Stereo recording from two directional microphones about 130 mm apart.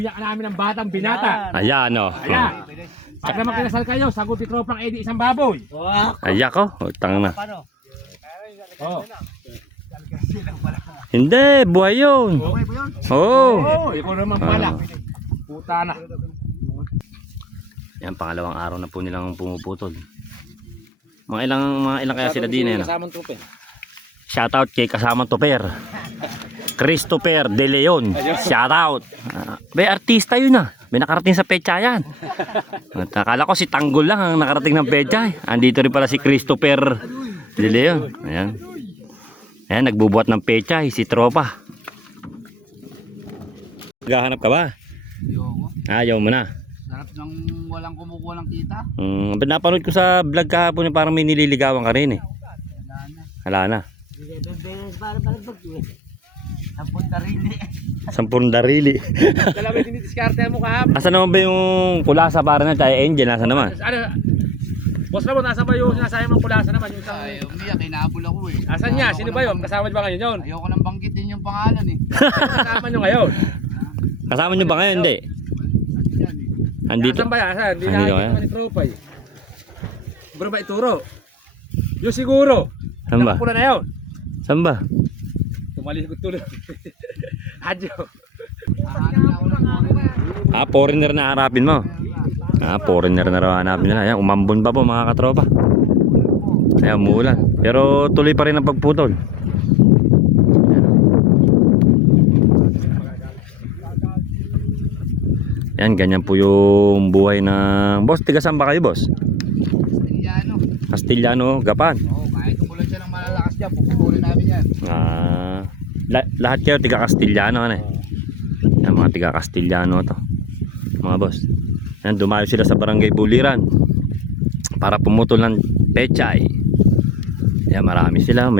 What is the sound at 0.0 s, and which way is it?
Speech, 25° right (ahead or behind).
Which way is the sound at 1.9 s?
45° right (ahead or behind).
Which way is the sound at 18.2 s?
5° right (ahead or behind).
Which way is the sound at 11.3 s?
20° right (ahead or behind).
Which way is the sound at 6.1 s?
10° right (ahead or behind).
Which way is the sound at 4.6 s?
15° right (ahead or behind).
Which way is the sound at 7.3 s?
Centre (ahead or behind).